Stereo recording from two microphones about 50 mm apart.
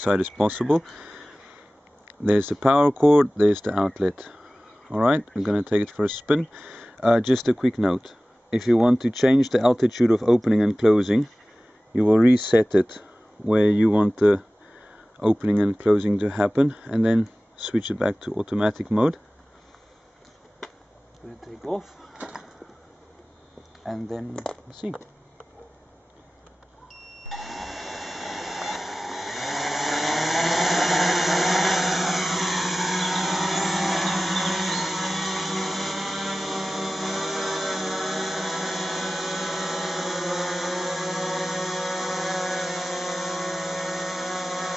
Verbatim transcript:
side as possible. There's the power cord, there's the outlet. Alright, I'm gonna take it for a spin. Uh, just a quick note, if you want to change the altitude of opening and closing, you will reset it where you want the opening and closing to happen, and then switch it back to automatic mode. I'm gonna take off and then see.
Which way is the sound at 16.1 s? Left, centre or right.
Right.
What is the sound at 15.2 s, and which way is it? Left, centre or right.
Speech, right.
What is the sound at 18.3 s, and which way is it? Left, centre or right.
Speech, centre.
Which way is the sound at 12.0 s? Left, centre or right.
Right.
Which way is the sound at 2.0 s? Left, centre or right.
Right.